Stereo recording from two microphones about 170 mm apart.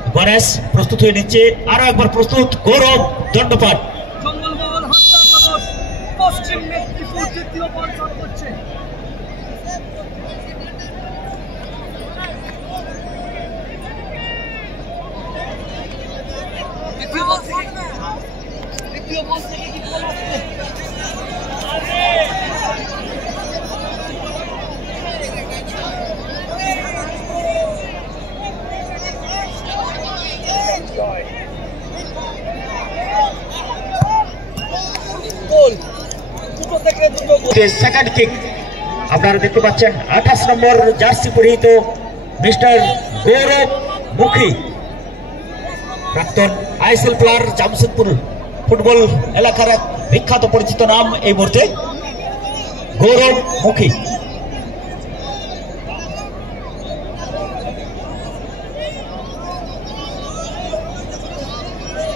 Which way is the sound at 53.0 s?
55° right (ahead or behind).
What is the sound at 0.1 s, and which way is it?
A man's voice, 60° right (ahead or behind).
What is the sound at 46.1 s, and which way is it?
A man's voice, 75° right (ahead or behind).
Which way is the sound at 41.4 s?
75° right (ahead or behind).